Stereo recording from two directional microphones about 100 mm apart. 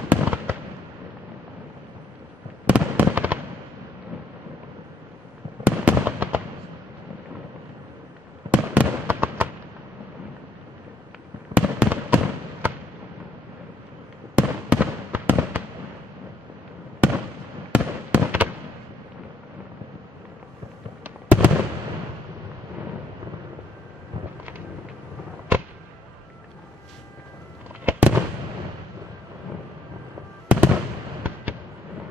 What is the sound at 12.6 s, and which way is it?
Basketball bounce, 20° right (ahead or behind).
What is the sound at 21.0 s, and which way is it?
Fireworks, 15° right (ahead or behind).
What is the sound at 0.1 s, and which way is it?
Fireworks, 20° right (ahead or behind).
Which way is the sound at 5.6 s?
15° right (ahead or behind).